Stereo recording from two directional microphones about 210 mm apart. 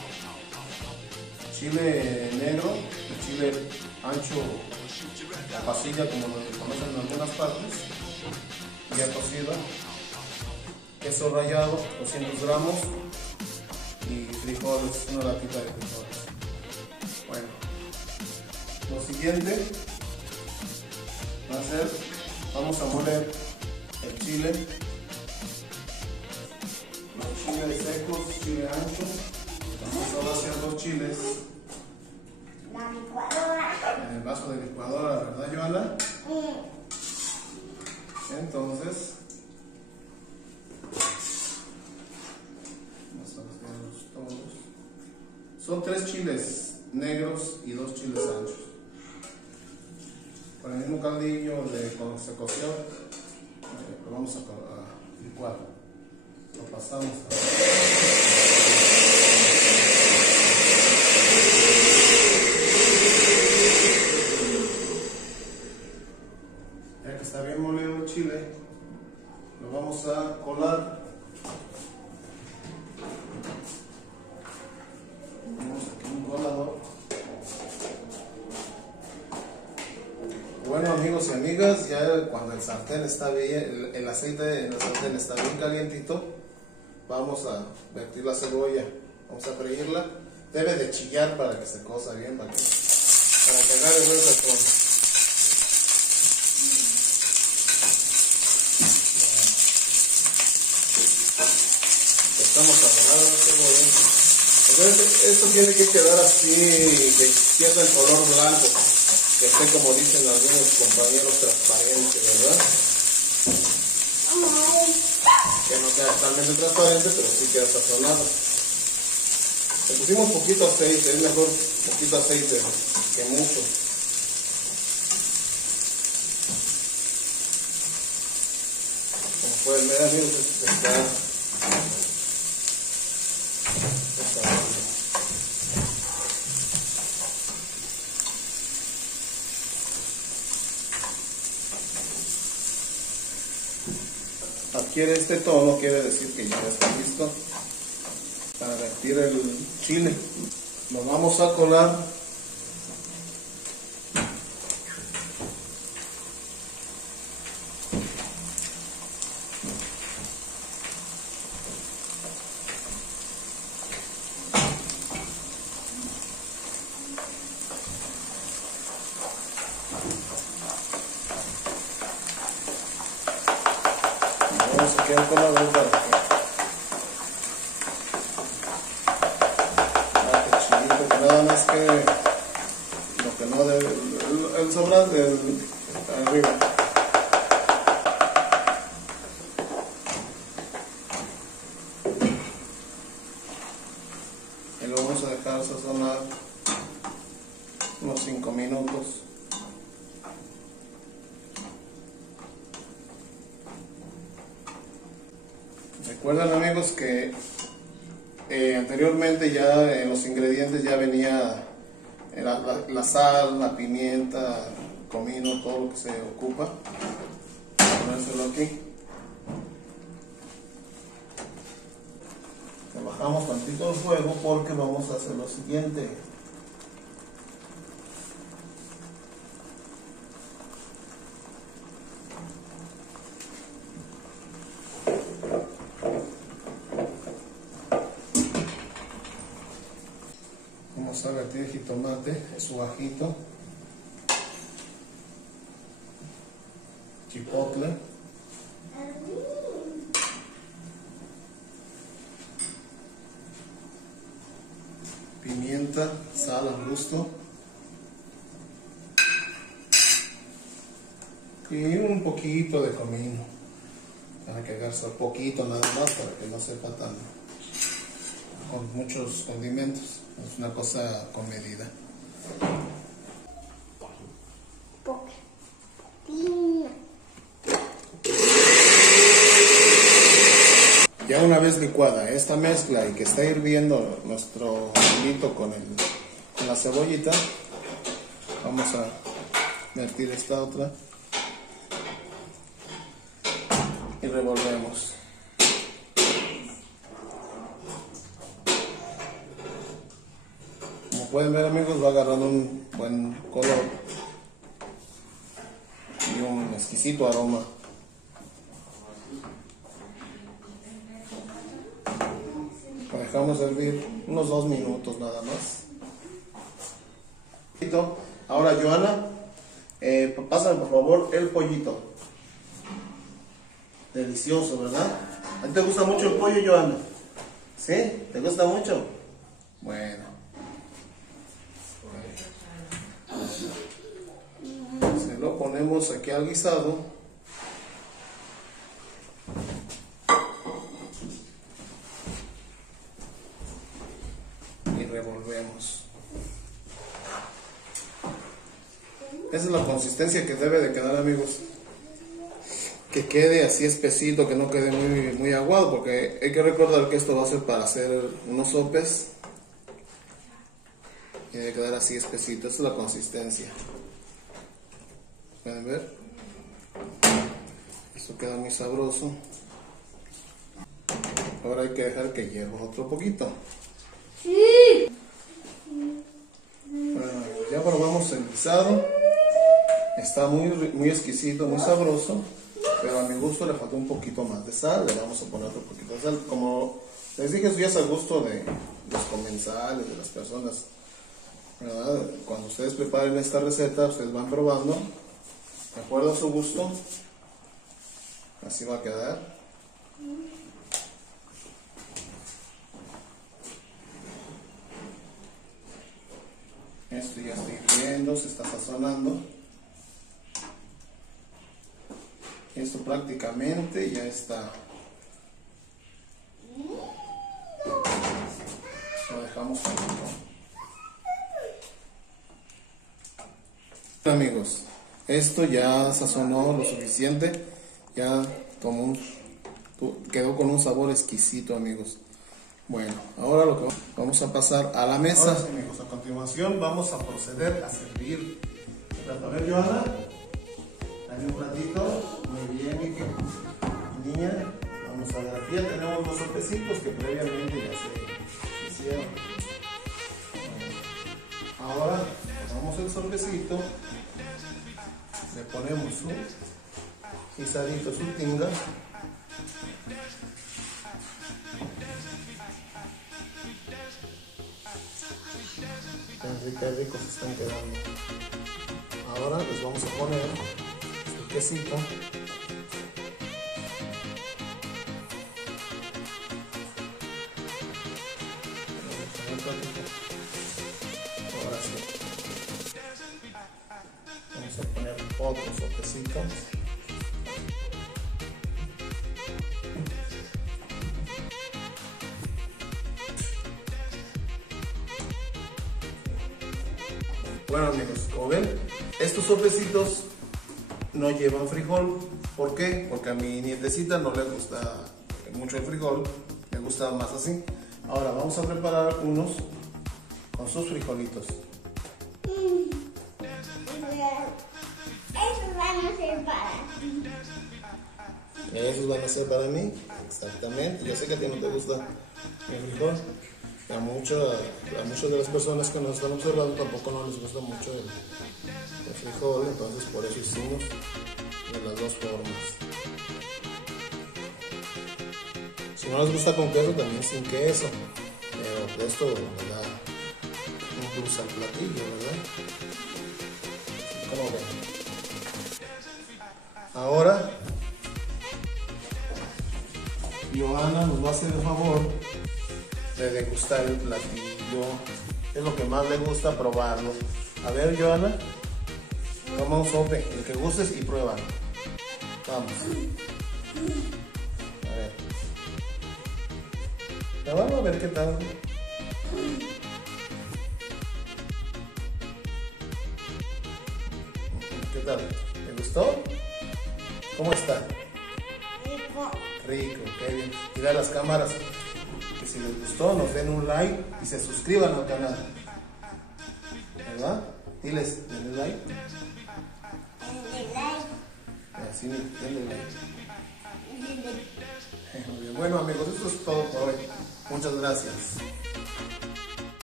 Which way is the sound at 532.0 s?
Centre (ahead or behind).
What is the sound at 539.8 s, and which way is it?
Music, centre (ahead or behind).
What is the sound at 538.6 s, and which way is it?
Speech, centre (ahead or behind).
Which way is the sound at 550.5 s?
Centre (ahead or behind).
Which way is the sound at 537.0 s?
Centre (ahead or behind).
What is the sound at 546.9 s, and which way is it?
Speech, centre (ahead or behind).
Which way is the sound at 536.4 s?
30° left (ahead or behind).